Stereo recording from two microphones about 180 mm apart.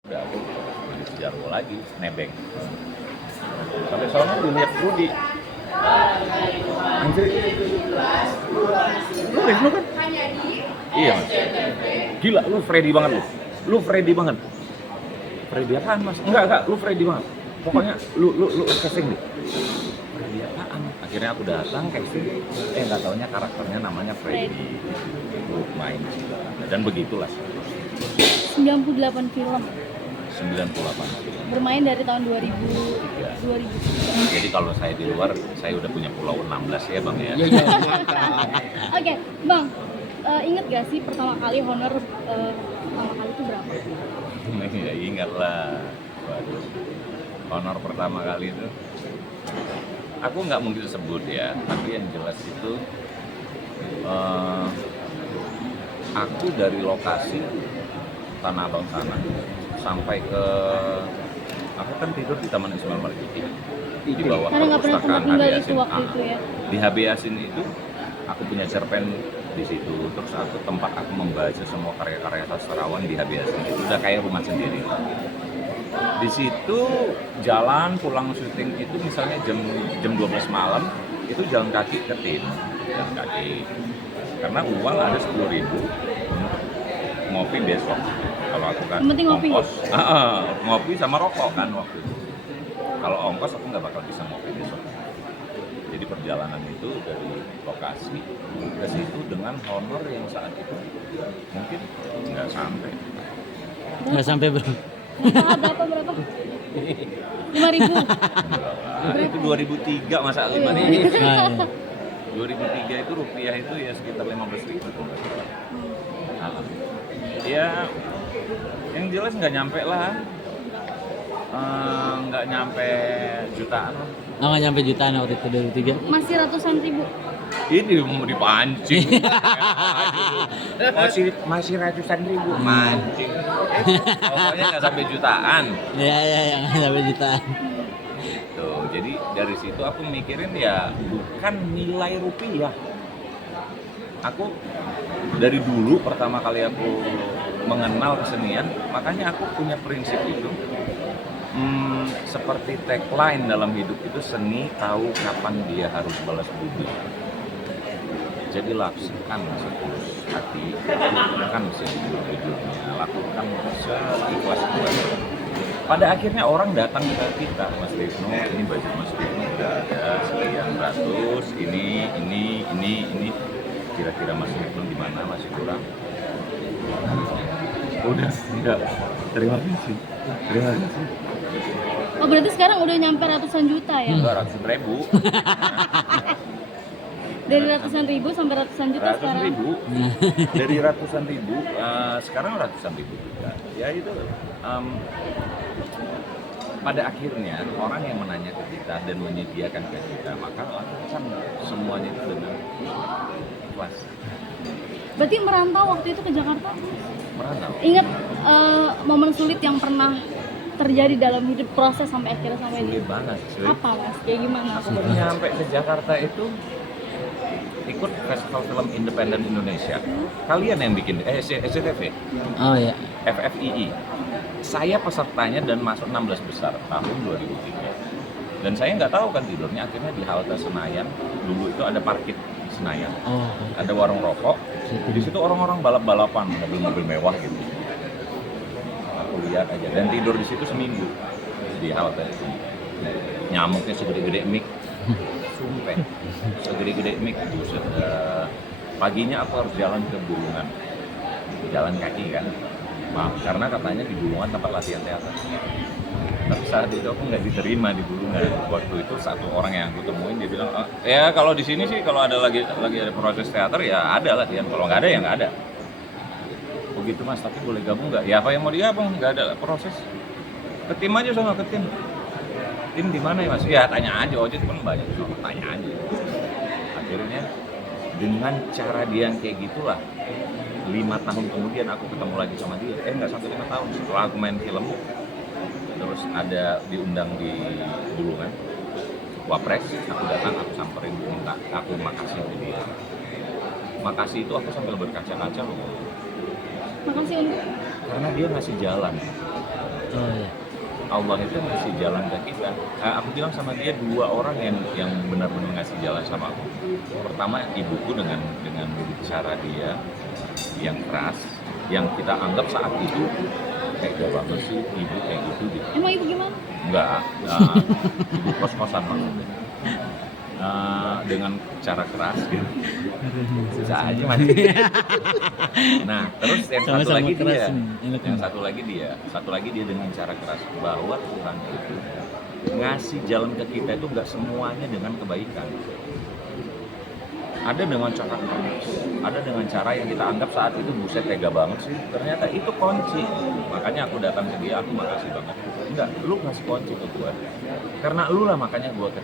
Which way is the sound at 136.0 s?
35° left (ahead or behind).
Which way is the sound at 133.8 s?
30° left (ahead or behind).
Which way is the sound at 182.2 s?
40° right (ahead or behind).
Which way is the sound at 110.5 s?
45° right (ahead or behind).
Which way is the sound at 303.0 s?
5° right (ahead or behind).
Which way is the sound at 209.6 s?
35° right (ahead or behind).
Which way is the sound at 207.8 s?
40° right (ahead or behind).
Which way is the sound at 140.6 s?
10° right (ahead or behind).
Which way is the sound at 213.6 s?
40° right (ahead or behind).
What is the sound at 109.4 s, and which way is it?
A man's voice, 10° right (ahead or behind).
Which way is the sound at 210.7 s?
40° right (ahead or behind).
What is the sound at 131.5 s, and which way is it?
Speech, 5° right (ahead or behind).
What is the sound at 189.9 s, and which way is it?
Speech, 30° left (ahead or behind).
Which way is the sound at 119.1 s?
10° right (ahead or behind).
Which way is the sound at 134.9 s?
5° right (ahead or behind).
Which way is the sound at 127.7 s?
10° right (ahead or behind).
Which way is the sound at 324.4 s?
50° left (ahead or behind).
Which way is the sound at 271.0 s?
Centre (ahead or behind).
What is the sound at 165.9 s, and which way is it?
A man's voice, 10° right (ahead or behind).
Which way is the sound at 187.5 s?
45° right (ahead or behind).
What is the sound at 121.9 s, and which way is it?
Speech, 10° right (ahead or behind).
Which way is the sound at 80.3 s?
10° right (ahead or behind).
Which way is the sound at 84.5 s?
10° right (ahead or behind).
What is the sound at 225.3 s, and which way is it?
Speech, 5° right (ahead or behind).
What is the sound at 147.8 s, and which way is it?
Speech, 10° right (ahead or behind).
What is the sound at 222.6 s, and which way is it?
Speech, 25° left (ahead or behind).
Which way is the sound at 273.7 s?
Centre (ahead or behind).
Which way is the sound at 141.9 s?
10° right (ahead or behind).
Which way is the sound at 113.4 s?
10° right (ahead or behind).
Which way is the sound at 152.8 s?
10° right (ahead or behind).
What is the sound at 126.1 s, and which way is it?
A woman's voice, 45° right (ahead or behind).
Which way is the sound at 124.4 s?
35° left (ahead or behind).